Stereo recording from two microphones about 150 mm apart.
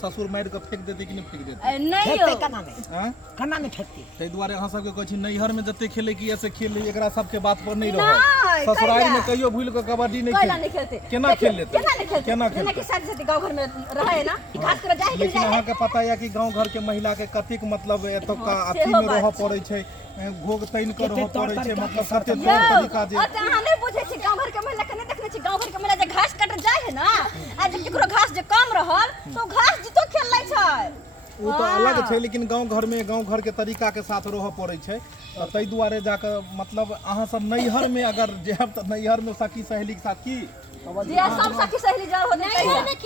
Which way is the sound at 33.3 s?
65° left (ahead or behind).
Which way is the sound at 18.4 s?
60° left (ahead or behind).